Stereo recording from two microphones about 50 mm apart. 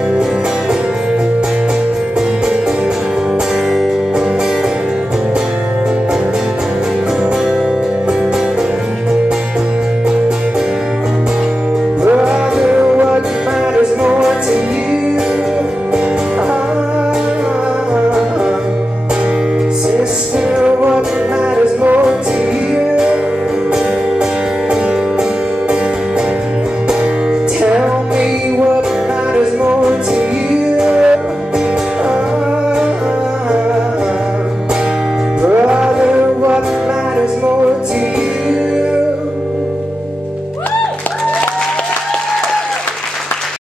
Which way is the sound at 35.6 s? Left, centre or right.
Centre.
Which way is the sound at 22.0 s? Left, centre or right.
Centre.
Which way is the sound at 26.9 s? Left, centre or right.
Right.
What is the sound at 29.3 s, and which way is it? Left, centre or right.
Music, centre.